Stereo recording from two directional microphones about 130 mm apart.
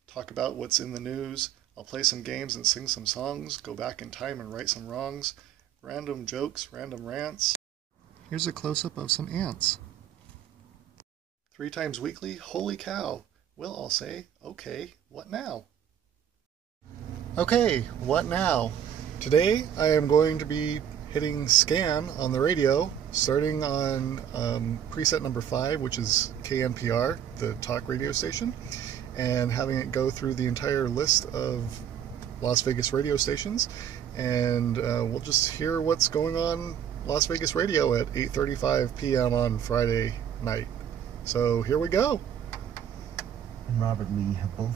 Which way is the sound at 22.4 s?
30° left (ahead or behind).